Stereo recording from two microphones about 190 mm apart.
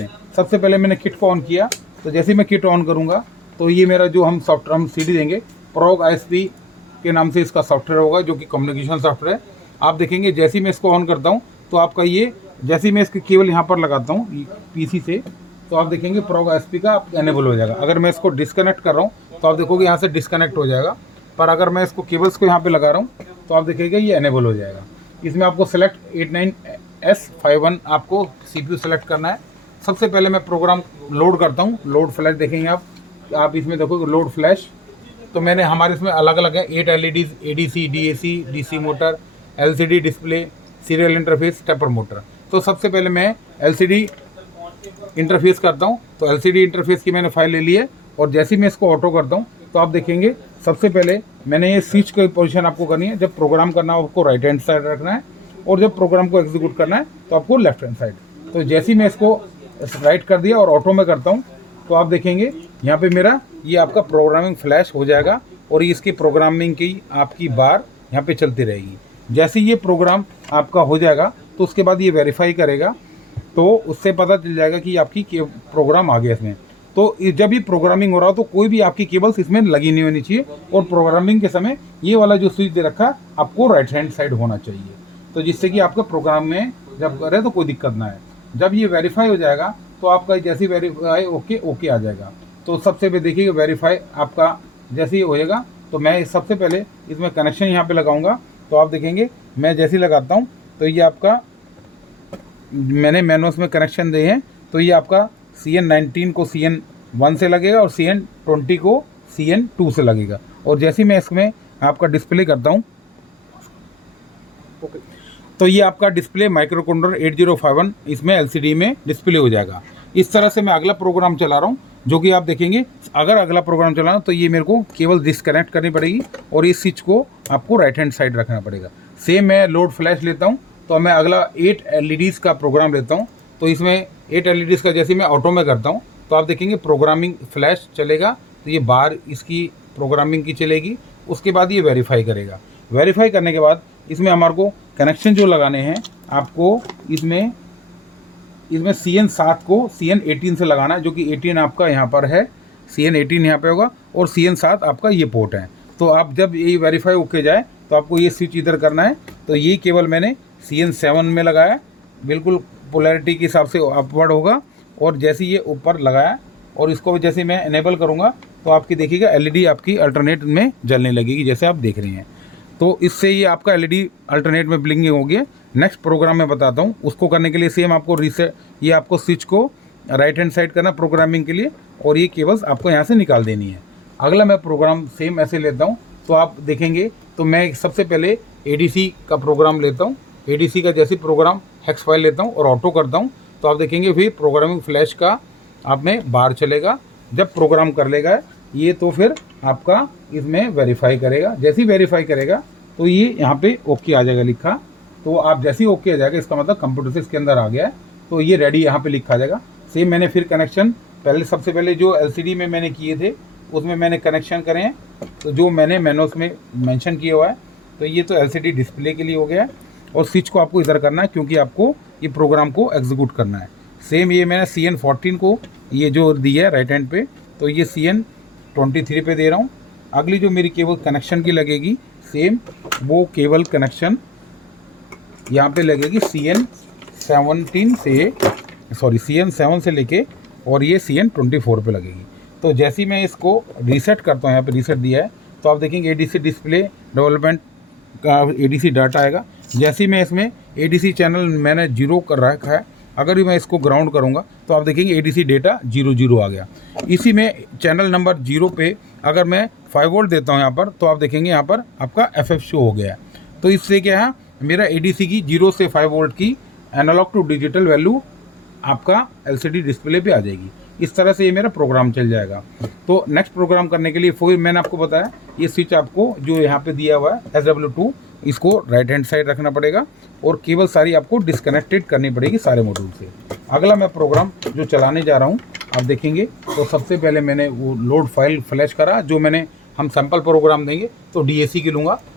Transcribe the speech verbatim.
सबसे पहले मैंने किट को ऑन किया, तो जैसे ही मैं किट ऑन करूँगा तो ये मेरा जो हम सॉफ्टवेयर हम सीडी देंगे प्रोग आई एस पी के नाम से इसका सॉफ्टवेयर होगा, जो कि कम्युनिकेशन सॉफ्टवेयर है। आप देखेंगे जैसे ही मैं इसको ऑन करता हूँ तो आपका ये जैसे ही मैं इसके केबल यहाँ पर लगाता हूँ पीसी से, तो आप देखेंगे प्रोग आई एस पी का एनेबल हो जाएगा। अगर मैं इसको डिस्कनेक्ट कर रहा हूँ तो आप देखोगे यहाँ से डिस्कनेक्ट हो जाएगा, पर अगर मैं इसको केबल्स को यहाँ पे लगा रहा हूँ तो आप देखेंगे ये एनेबल हो जाएगा। इसमें आपको select eight nine S five one आपको सीपीयू सेलेक्ट करना है। सबसे पहले मैं प्रोग्राम लोड करता हूँ, लोड फ्लैश देखेंगे आप आप इसमें देखोगे लोड फ्लैश। तो मैंने हमारे इसमें अलग अलग है eight L E Ds, A D C, D A C, D C motor, L C D display, serial interface, stepper motor. तो सबसे पहले मैं एल सी डी इंटरफेस करता हूँ, तो एल सी डी इंटरफेस की मैंने फाइल ले ली है। और जैसे ही मैं इसको ऑटो करता हूँ तो आप देखेंगे सबसे पहले मैंने ये स्विच की पोजीशन आपको करनी है। जब प्रोग्राम करना है आपको राइट हैंड साइड रखना है, और जब प्रोग्राम को एग्जीक्यूट करना है तो आपको लेफ्ट हैंड साइड। तो जैसे ही मैं इसको राइट कर दिया और ऑटो में करता हूँ तो आप देखेंगे यहाँ पे मेरा ये आपका प्रोग्रामिंग फ्लैश हो जाएगा, और इसकी प्रोग्रामिंग की आपकी बार यहाँ पे चलती रहेगी। जैसे ये प्रोग्राम आपका हो जाएगा तो उसके बाद ये वेरीफाई करेगा, तो उससे पता चल जाएगा कि आपकी प्रोग्राम आ गया इसमें। तो जब ये प्रोग्रामिंग हो रहा हो तो कोई भी आपकी केबल्स इसमें लगी नहीं होनी चाहिए, और प्रोग्रामिंग के समय ये वाला जो स्विच दे रखा आपको राइट हैंड साइड होना चाहिए, तो जिससे कि आपका प्रोग्राम में जब करे तो कोई दिक्कत ना है। जब ये वेरीफाई हो जाएगा तो आपका जैसे वेरीफाई ओके ओके आ जाएगा। तो सबसे पहले देखिए वेरीफाई आपका जैसे ही होएगा तो मैं सबसे पहले इसमें कनेक्शन यहाँ पे लगाऊंगा। तो आप देखेंगे मैं जैसे ही लगाता हूँ तो ये आपका मैंने मैनुअल्स में कनेक्शन दिए हैं, तो ये आपका सी एन नाइनटीन को सी एन वन से लगेगा और सी एन ट्वेंटी को सी एन टू से लगेगा। और जैसे ही मैं इसमें आपका डिस्प्ले करता हूँ ओके, तो ये आपका display micro controller eight zero five one इसमें एल सी डी में डिस्प्ले हो जाएगा। इस तरह से मैं अगला प्रोग्राम चला रहा हूँ, जो कि आप देखेंगे अगर अगला प्रोग्राम चलाना तो ये मेरे को केवल डिस्कनेक्ट करनी पड़ेगी, और इस स्विच को आपको राइट हैंड साइड रखना पड़ेगा। सेम मैं लोड फ्लैश लेता हूँ, तो मैं अगला एट एल ई डीज़ का प्रोग्राम लेता हूँ। तो इसमें एट एल ई डीज़ का जैसे मैं ऑटो में करता हूँ तो आप देखेंगे प्रोग्रामिंग फ्लैश चलेगा, तो ये बार इसकी प्रोग्रामिंग की चलेगी। उसके बाद ये वेरीफाई करेगा। वेरीफाई करने के बाद इसमें हमारे को कनेक्शन जो लगाने हैं आपको इसमें इसमें सी एन सात को सी एन एटीन से लगाना है, जो कि एटीन आपका यहाँ पर है, सी एन एटीन यहाँ पे होगा और सी एन सात आपका ये पोर्ट है। तो आप जब ये वेरीफाई ओके जाए तो आपको ये स्विच इधर करना है। तो ये केवल मैंने सी एन सेवन में लगाया, बिल्कुल पोलैरिटी के हिसाब से अपवर्ड होगा, और जैसे ये ऊपर लगाया और इसको जैसे मैं इनेबल करूँगा तो आपकी देखिएगा एल ई डी आपकी अल्टरनेट में जलने लगेगी, जैसे आप देख रहे हैं। तो इससे ये आपका एल ई डी अल्टरनेट में ब्लिंकिंग हो गया। नेक्स्ट प्रोग्राम में बताता हूँ, उसको करने के लिए सेम आपको रीसेट ये आपको स्विच को राइट हैंड साइड करना प्रोग्रामिंग के लिए, और ये केबल्स आपको यहाँ से निकाल देनी है। अगला मैं प्रोग्राम सेम ऐसे लेता हूँ, तो आप देखेंगे तो मैं सबसे पहले ए डी सी का प्रोग्राम लेता हूँ। ए डी सी का जैसे प्रोग्राम हेक्स फाइल लेता हूँ और ऑटो करता हूँ, तो आप देखेंगे फिर प्रोग्रामिंग फ्लैश का आप में बार चलेगा। जब प्रोग्राम कर लेगा ये तो फिर आपका इसमें वेरीफाई करेगा। जैसे ही वेरीफाई करेगा तो ये यहाँ पे ओके आ जाएगा लिखा। तो आप जैसे ही ओके आ जाएगा इसका मतलब कंप्यूटर से इसके अंदर आ गया है, तो ये रेडी यहाँ पे लिखा जाएगा। सेम मैंने फिर कनेक्शन पहले सबसे पहले जो एलसीडी में मैंने किए थे उसमें मैंने कनेक्शन करे हैं, तो जो मैंने मैनुअल्स में मेंशन किया हुआ है। तो ये तो एलसीडी डिस्प्ले के लिए हो गया है, और स्विच को आपको इधर करना है क्योंकि आपको ये प्रोग्राम को एग्जीक्यूट करना है। सेम ये मैंने सी एन फोर्टीन को ये जो दिया है राइट हैंड पे, तो ये सी एन ट्वेंटी थ्री पे दे रहा हूँ। अगली जो मेरी केबल कनेक्शन की लगेगी सेम वो केबल कनेक्शन यहाँ पे लगेगी सी एन सेवनटीन से सॉरी सी एन सेवन से लेके और ये सी एन ट्वेंटी फोर पे लगेगी। तो जैसे ही मैं इसको रीसेट करता हूँ, यहाँ पे रीसेट दिया है, तो आप देखेंगे एडीसी डिस्प्ले डेवलपमेंट का एडीसी डाटा आएगा। जैसे ही मैं इसमें एडीसी चैनल मैंने जीरो कर रखा है, अगर भी मैं इसको ग्राउंड करूँगा तो आप देखेंगे एडीसी डेटा जीरो जीरो आ गया। इसी में चैनल नंबर जीरो पे अगर मैं फाइव वोल्ट देता हूँ यहाँ पर, तो आप देखेंगे यहाँ पर आपका एफ एफ शो हो गया है। तो इससे क्या है, मेरा एडीसी की जीरो से फाइव वोल्ट की एनालॉग टू डिजिटल वैल्यू आपका एलसीडी डिस्प्ले पे आ जाएगी। इस तरह से ये मेरा प्रोग्राम चल जाएगा। तो नेक्स्ट प्रोग्राम करने के लिए फिर मैंने आपको बताया ये स्विच आपको जो यहाँ पे दिया हुआ है एस डब्ल्यू टू, इसको राइट हैंड साइड रखना पड़ेगा और केबल सारी आपको डिस्कनेक्टेड करनी पड़ेगी सारे मॉड्यूल से। अगला मैं प्रोग्राम जो चलाने जा रहा हूँ आप देखेंगे, तो सबसे पहले मैंने वो लोड फाइल फ्लैश करा, जो मैंने हम सैम्पल प्रोग्राम देंगे तो डी ए सी की लूँगा।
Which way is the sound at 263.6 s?
55° left (ahead or behind).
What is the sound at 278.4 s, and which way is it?
Speech, 60° left (ahead or behind).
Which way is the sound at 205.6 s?
40° left (ahead or behind).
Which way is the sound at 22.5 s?
35° left (ahead or behind).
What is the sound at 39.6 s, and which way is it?
A man's voice, 30° left (ahead or behind).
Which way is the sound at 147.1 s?
20° left (ahead or behind).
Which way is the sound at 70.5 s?
20° left (ahead or behind).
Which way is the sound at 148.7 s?
25° left (ahead or behind).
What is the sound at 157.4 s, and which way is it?
A man's voice, 40° left (ahead or behind).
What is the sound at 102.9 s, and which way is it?
Speech, 55° left (ahead or behind).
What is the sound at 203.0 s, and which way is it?
Speech, 30° left (ahead or behind).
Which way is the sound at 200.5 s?
40° left (ahead or behind).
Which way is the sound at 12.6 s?
15° left (ahead or behind).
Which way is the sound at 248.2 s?
40° left (ahead or behind).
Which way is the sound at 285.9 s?
40° left (ahead or behind).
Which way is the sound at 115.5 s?
40° left (ahead or behind).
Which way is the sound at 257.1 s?
50° left (ahead or behind).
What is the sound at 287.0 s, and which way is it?
Speech, 50° left (ahead or behind).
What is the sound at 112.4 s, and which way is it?
Speech, 55° left (ahead or behind).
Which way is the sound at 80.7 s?
35° left (ahead or behind).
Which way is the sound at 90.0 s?
40° left (ahead or behind).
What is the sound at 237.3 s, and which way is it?
Speech, 60° left (ahead or behind).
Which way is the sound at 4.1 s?
20° left (ahead or behind).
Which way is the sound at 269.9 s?
55° left (ahead or behind).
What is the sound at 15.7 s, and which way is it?
A man's voice, 40° left (ahead or behind).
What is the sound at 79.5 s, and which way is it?
Speech, 55° left (ahead or behind).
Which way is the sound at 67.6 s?
55° left (ahead or behind).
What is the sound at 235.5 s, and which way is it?
Speech, 60° left (ahead or behind).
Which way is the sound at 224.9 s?
60° left (ahead or behind).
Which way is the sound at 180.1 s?
55° left (ahead or behind).